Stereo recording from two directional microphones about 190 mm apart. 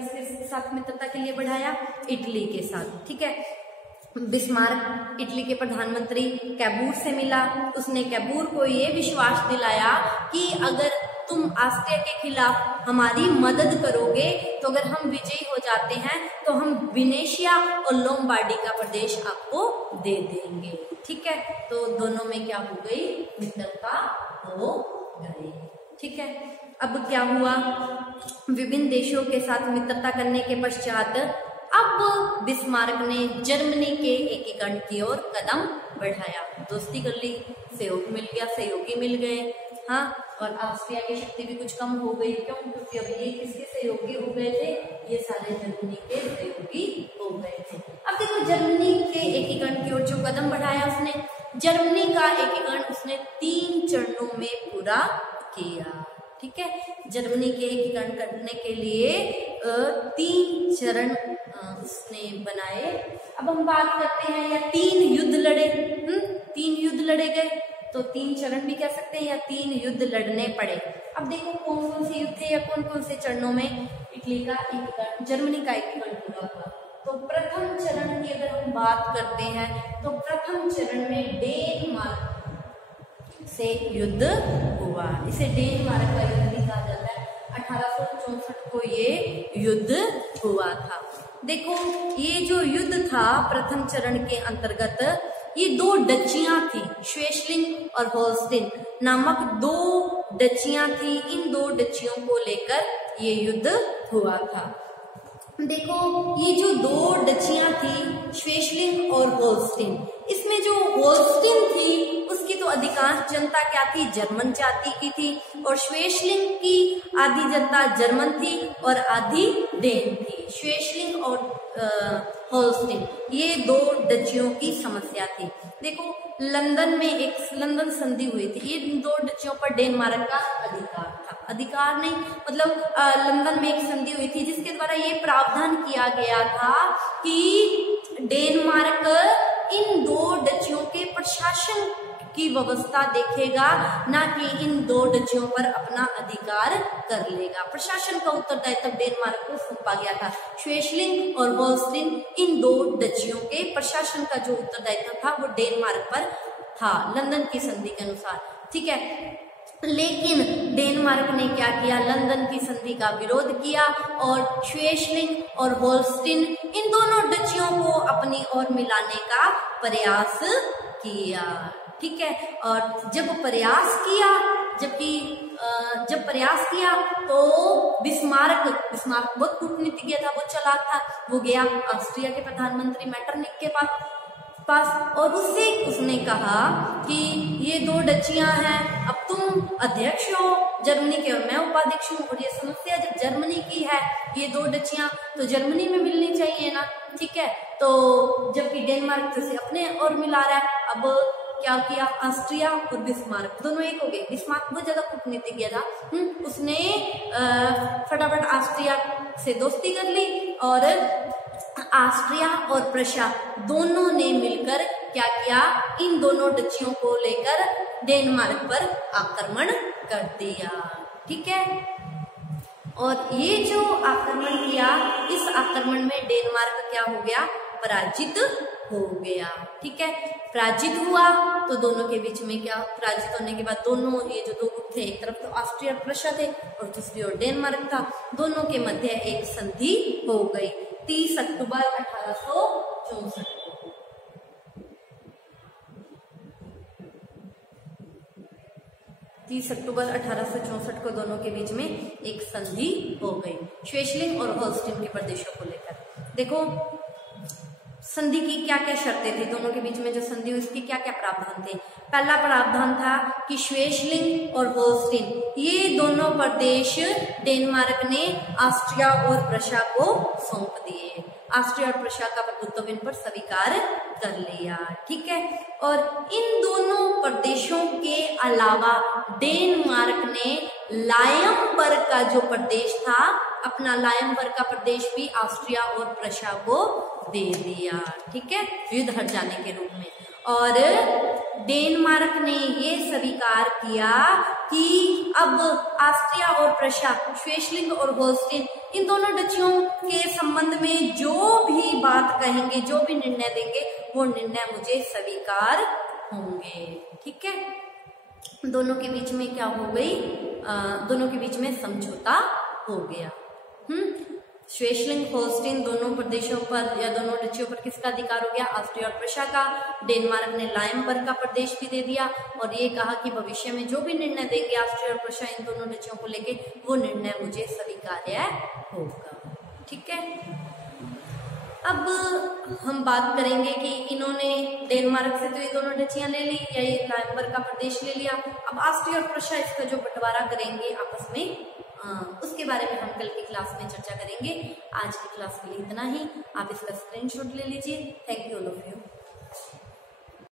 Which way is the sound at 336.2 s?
5° left (ahead or behind).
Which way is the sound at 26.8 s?
5° left (ahead or behind).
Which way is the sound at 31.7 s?
Centre (ahead or behind).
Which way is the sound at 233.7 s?
Centre (ahead or behind).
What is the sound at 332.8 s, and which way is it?
A woman's voice, centre (ahead or behind).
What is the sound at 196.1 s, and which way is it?
A woman's voice, 5° right (ahead or behind).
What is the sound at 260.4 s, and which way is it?
Mantra, centre (ahead or behind).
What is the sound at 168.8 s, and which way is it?
A woman's voice, 5° left (ahead or behind).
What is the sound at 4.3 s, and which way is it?
A woman's voice, 15° left (ahead or behind).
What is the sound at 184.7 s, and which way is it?
A woman's voice, 5° right (ahead or behind).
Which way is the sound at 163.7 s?
Centre (ahead or behind).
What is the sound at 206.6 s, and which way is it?
Female singing, 5° right (ahead or behind).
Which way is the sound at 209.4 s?
5° right (ahead or behind).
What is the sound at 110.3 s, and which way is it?
A woman's voice, 30° left (ahead or behind).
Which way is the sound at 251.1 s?
10° left (ahead or behind).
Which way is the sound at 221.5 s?
5° right (ahead or behind).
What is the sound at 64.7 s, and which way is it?
A woman's voice, centre (ahead or behind).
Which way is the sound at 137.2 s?
Centre (ahead or behind).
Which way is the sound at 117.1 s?
10° left (ahead or behind).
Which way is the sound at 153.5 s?
Centre (ahead or behind).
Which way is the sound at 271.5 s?
Centre (ahead or behind).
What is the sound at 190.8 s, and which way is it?
Female singing, 5° right (ahead or behind).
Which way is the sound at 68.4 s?
5° right (ahead or behind).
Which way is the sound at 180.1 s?
Centre (ahead or behind).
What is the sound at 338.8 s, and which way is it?
A woman's voice, 5° left (ahead or behind).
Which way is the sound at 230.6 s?
Centre (ahead or behind).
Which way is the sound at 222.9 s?
5° right (ahead or behind).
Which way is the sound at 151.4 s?
5° right (ahead or behind).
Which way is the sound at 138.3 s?
Centre (ahead or behind).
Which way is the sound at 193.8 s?
10° right (ahead or behind).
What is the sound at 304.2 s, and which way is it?
A woman's voice, 10° left (ahead or behind).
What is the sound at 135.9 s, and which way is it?
A woman's voice, centre (ahead or behind).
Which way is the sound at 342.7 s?
5° left (ahead or behind).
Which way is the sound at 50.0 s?
Centre (ahead or behind).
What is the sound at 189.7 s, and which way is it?
A woman's voice, 5° right (ahead or behind).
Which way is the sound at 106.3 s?
25° left (ahead or behind).